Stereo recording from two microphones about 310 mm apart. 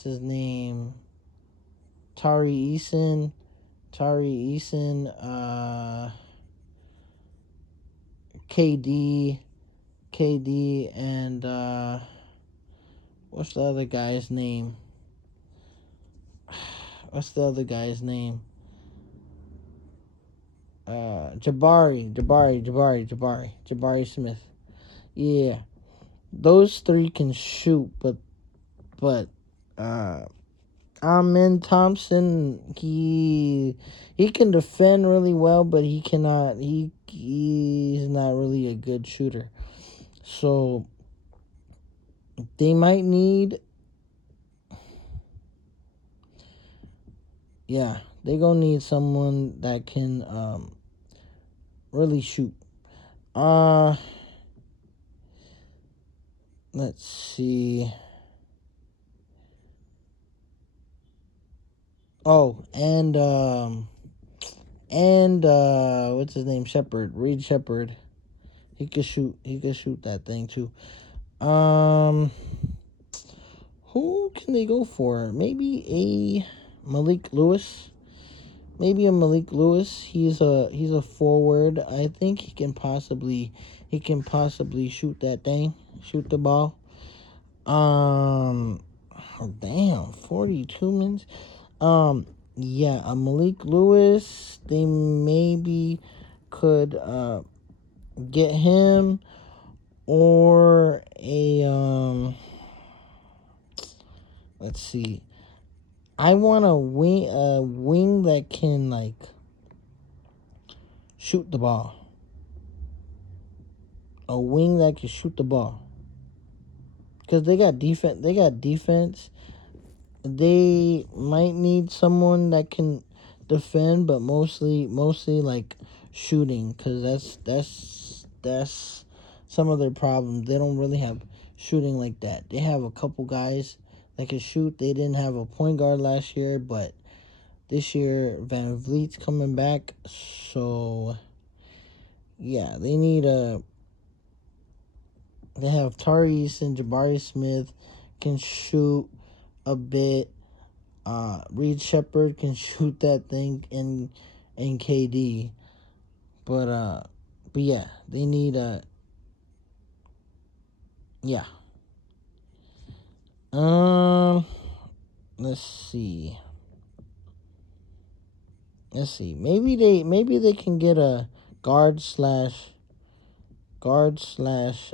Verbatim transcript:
his name? Tari Eason. Tari Eason. Uh, K D. K D and uh, what's the other guy's name? What's the other guy's name? Uh, Jabari, Jabari, Jabari, Jabari, Jabari Smith. Yeah, those three can shoot, but but uh, Amen Thompson, he he can defend really well, but he cannot. He he's not really a good shooter. So they might need, yeah, they're going to need someone that can um, really shoot. Uh, let's see. Oh, and, um, and, uh, what's his name? Shepard, Reed Shepard. He could shoot. He could shoot that thing too. Um, who can they go for? Maybe a Malik Lewis. Maybe a Malik Lewis. He's a he's a forward. I think he can possibly he can possibly shoot that thing. Shoot the ball. Um, oh, damn, forty-two minutes. Um, yeah, a Malik Lewis. They maybe could uh. get him, or a um let's see, I want a wing a wing that can like shoot the ball. A wing that can shoot the ball. Because they got defense they got defense. They might need someone that can defend, but mostly mostly like shooting, because that's that's that's some of their problems. They don't really have shooting like that. They have a couple guys that can shoot. They didn't have a point guard last year, but this year Van Vliet's coming back, so yeah, they need a. They have Tari Eason, Jabari Smith can shoot a bit. Uh, Reed Shepard can shoot that thing, and and K D. But uh, but yeah, they need a. Yeah. Um, let's see. Let's see. Maybe they maybe they can get a guard slash guard slash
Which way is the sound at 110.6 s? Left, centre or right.
Centre.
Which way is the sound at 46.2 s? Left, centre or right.
Centre.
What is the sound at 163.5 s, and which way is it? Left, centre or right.
Speech, centre.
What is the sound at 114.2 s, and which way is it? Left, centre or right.
Speech, centre.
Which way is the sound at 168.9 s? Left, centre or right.
Centre.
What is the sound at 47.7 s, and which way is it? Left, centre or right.
Speech, centre.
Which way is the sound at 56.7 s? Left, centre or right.
Centre.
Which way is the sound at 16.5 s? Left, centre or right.
Centre.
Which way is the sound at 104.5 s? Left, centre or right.
Centre.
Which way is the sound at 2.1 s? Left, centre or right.
Centre.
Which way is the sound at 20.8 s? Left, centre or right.
Centre.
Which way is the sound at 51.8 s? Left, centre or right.
Centre.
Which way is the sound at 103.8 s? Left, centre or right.
Centre.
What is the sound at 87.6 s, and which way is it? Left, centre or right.
Speech, centre.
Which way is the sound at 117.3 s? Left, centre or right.
Centre.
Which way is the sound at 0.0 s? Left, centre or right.
Centre.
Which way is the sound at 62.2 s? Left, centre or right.
Centre.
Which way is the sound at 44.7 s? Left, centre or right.
Centre.